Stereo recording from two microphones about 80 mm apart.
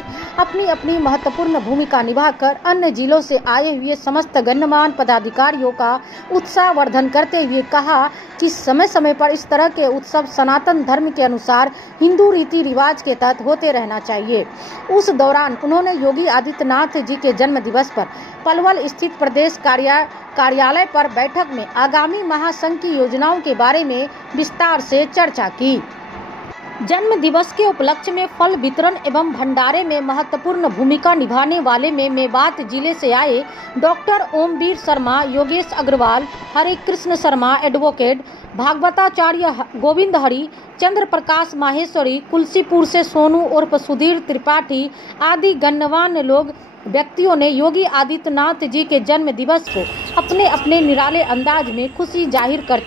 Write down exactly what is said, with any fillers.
अपनी अपनी महत्वपूर्ण भूमिका निभाकर अन्य जिलों से आए हुए समस्त गण्यमान्य पदाधिकारियों का उत्साहवर्धन करते हुए कहा कि समय समय पर इस तरह के उत्सव सनातन धर्म के अनुसार हिंदू रीति रिवाज के तहत होते रहना चाहिए। उस दौरान उन्होंने योगी आदित्यनाथ जी के जन्म दिवस पर पलवल स्थित प्रदेश कार्या कार्यालय पर बैठक में आगामी महासंघ की योजनाओं के बारे में विस्तार से चर्चा की। जन्म दिवस के उपलक्ष्य में फल वितरण एवं भंडारे में महत्वपूर्ण भूमिका निभाने वाले में मेवात जिले से आए डॉक्टर ओमवीर शर्मा, योगेश अग्रवाल, हरे कृष्ण शर्मा, एडवोकेट भागवताचार्य गोविंद हरि, चंद्र प्रकाश माहेश्वरी, कुलसीपुर से सोनू उर्फ सुधीर त्रिपाठी आदि गण्यमान्य लोग व्यक्तियों ने योगी आदित्यनाथ जी के जन्म दिवस को अपने अपने निराले अंदाज में खुशी जाहिर करते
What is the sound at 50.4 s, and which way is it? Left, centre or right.
A woman's voice, left.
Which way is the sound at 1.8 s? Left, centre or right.
Left.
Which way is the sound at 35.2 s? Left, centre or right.
Left.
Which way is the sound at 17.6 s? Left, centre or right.
Left.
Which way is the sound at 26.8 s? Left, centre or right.
Left.